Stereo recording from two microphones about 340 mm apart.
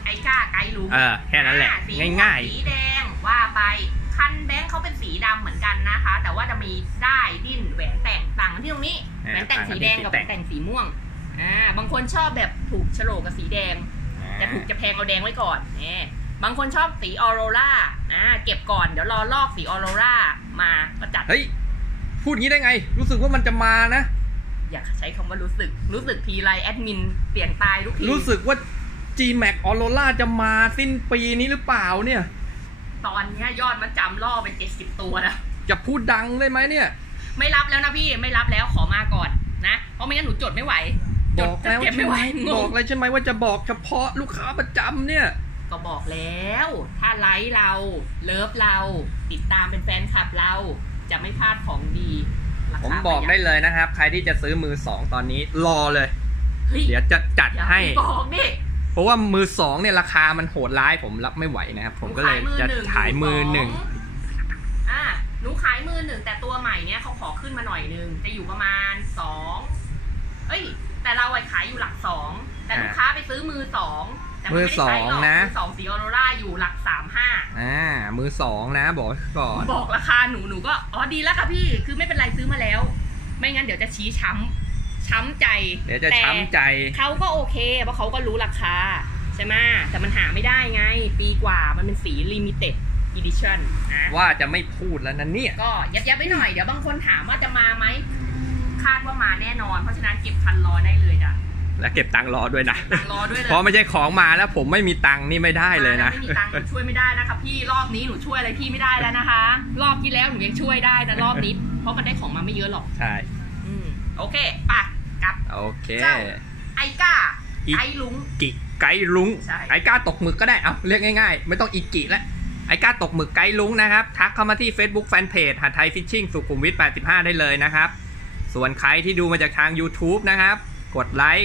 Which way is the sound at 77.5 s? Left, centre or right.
Centre.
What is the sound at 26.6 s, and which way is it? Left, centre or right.
A woman's voice, centre.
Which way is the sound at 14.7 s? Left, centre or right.
Centre.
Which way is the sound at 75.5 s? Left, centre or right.
Centre.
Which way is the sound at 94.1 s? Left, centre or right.
Centre.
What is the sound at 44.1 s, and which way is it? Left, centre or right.
Speech, centre.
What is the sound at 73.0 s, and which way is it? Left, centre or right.
A woman's voice, centre.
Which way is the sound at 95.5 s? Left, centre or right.
Left.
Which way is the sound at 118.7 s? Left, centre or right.
Centre.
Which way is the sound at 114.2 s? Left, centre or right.
Centre.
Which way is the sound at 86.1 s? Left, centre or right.
Centre.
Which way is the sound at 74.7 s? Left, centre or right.
Centre.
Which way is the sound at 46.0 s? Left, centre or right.
Centre.